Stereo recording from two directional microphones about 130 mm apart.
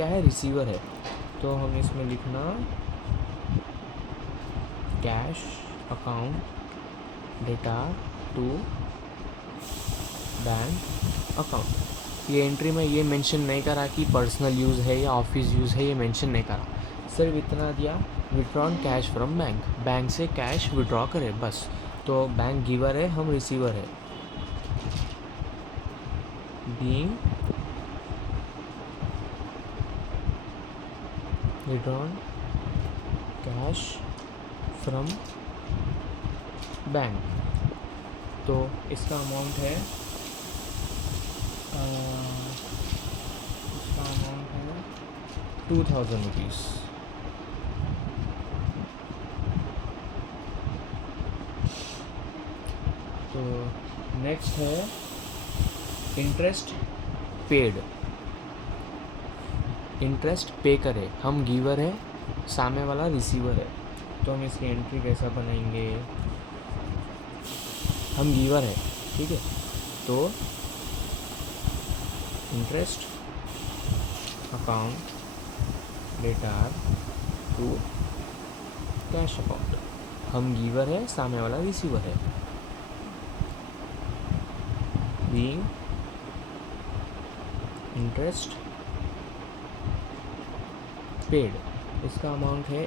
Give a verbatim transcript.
क्या है, रिसीवर है। तो हम इसमें लिखना cash account data to bank account. ये एंट्री में ये मेंशन नहीं करा कि पर्सनल यूज़ है या ऑफिस यूज़ है, ये मेंशन नहीं करा, सिर्फ इतना दिया withdrawn cash from bank, bank से कैश विड्रॉ करे बस। तो बैंक गिवर है, हम रिसीवर है। Being withdrawn cash from bank, तो इसका अमाउंट है आ, इसका अमाउंट है टू थाउजेंड रुपीज़। तो नेक्स्ट है इंटरेस्ट पेड। इंटरेस्ट पे करे, हम गिवर है, सामने वाला रिसीवर है। तो हम इसकी एंट्री कैसा बनाएंगे, हम गिवर है, ठीक है, तो interest account data to cash account, हम गिवर है, सामने वाला रिसीवर है। बीइंग इंटरेस्ट पेड, इसका अमाउंट है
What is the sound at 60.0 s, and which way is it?
Speech, 40° left (ahead or behind).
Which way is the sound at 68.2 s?
65° left (ahead or behind).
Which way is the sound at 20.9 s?
20° left (ahead or behind).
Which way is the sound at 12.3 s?
25° left (ahead or behind).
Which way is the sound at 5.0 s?
50° left (ahead or behind).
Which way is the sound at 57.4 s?
30° left (ahead or behind).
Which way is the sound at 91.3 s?
55° left (ahead or behind).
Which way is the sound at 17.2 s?
55° left (ahead or behind).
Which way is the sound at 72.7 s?
45° left (ahead or behind).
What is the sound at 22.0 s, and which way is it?
Speech, 40° left (ahead or behind).